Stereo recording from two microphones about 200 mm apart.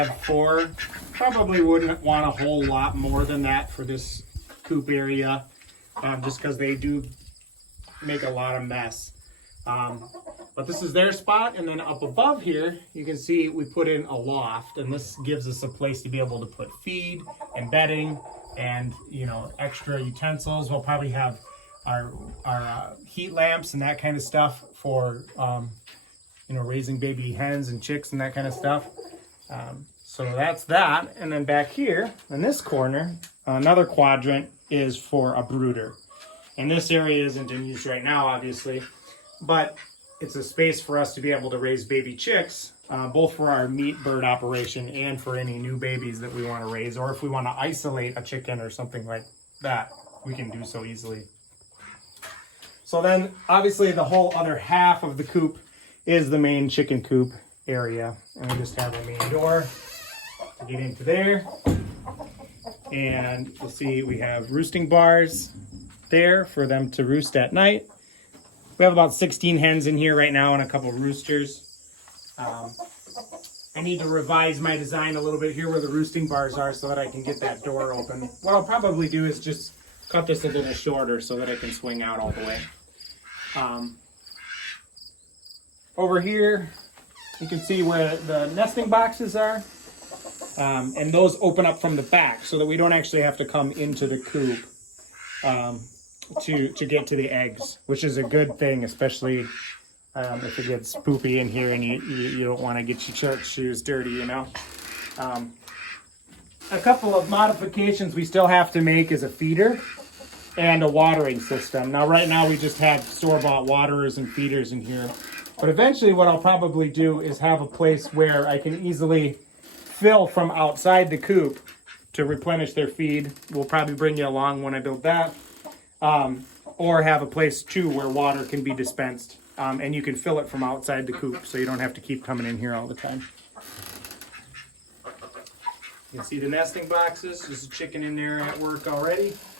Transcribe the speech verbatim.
Four, probably wouldn't want a whole lot more than that for this coop area, um, just because they do make a lot of mess. Um, but this is their spot, and then up above here, you can see we put in a loft, and this gives us a place to be able to put feed and bedding and, you know, extra utensils. We'll probably have our, our uh, heat lamps and that kind of stuff for, um, you know, raising baby hens and chicks and that kind of stuff. Um, so that's that. And then back here in this corner, another quadrant is for a brooder. And this area isn't in use right now, obviously, but it's a space for us to be able to raise baby chicks, uh, both for our meat bird operation and for any new babies that we want to raise, or if we want to isolate a chicken or something like that, we can do so easily. So then, obviously, the whole other half of the coop is the main chicken coop area, and we just have a main door to get into there. And you'll see we have roosting bars there for them to roost at night. We have about sixteen hens in here right now and a couple roosters. Um, I need to revise my design a little bit here where the roosting bars are so that I can get that door open. What I'll probably do is just cut this a little shorter so that I can swing out all the way. Um, over here, you can see where the nesting boxes are. Um, and those open up from the back so that we don't actually have to come into the coop um, to, to get to the eggs, which is a good thing, especially um, if it gets poopy in here and you, you, you don't want to get your church shoes dirty, you know. Um, a couple of modifications we still have to make is a feeder and a watering system. Now, right now we just have store-bought waterers and feeders in here. But eventually what I'll probably do is have a place where I can easily fill from outside the coop to replenish their feed. We'll probably bring you along when I build that. Um, or have a place too where water can be dispensed. Um, and you can fill it from outside the coop so you don't have to keep coming in here all the time. You can see the nesting boxes. There's a chicken in there at work already.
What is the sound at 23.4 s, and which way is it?
Speech, 35° right (ahead or behind).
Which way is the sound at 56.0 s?
35° left (ahead or behind).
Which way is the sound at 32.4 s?
30° left (ahead or behind).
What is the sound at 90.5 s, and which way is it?
Speech, 30° right (ahead or behind).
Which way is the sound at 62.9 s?
35° left (ahead or behind).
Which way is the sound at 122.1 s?
Centre (ahead or behind).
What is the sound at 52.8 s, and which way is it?
Speech, 25° left (ahead or behind).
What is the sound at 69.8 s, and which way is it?
Speech, 35° left (ahead or behind).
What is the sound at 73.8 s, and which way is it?
Speech, 25° left (ahead or behind).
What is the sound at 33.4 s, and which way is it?
Speech, 45° left (ahead or behind).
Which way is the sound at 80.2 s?
30° right (ahead or behind).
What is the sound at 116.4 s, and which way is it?
Speech, 25° right (ahead or behind).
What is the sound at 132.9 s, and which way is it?
Speech, 30° right (ahead or behind).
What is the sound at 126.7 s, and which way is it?
Speech, centre (ahead or behind).